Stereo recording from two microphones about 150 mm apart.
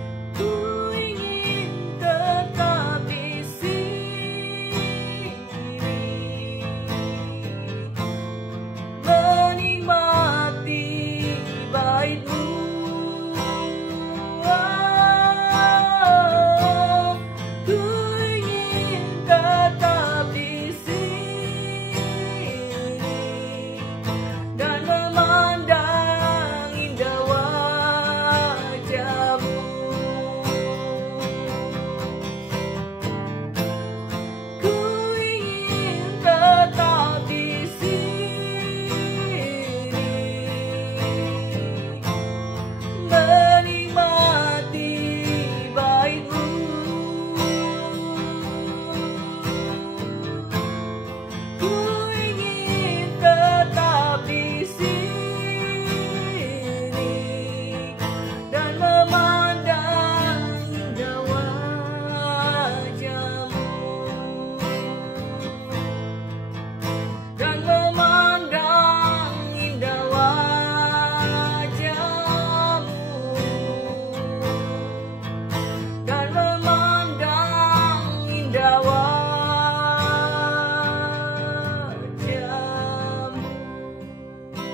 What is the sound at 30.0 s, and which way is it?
Music, 20° right (ahead or behind).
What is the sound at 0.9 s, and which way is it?
Music, 15° left (ahead or behind).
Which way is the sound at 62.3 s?
15° left (ahead or behind).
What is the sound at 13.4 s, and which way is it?
Music, 20° right (ahead or behind).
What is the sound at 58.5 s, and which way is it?
Music, 15° left (ahead or behind).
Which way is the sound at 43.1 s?
15° left (ahead or behind).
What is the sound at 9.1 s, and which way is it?
Music, 15° left (ahead or behind).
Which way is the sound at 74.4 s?
15° right (ahead or behind).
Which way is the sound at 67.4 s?
15° left (ahead or behind).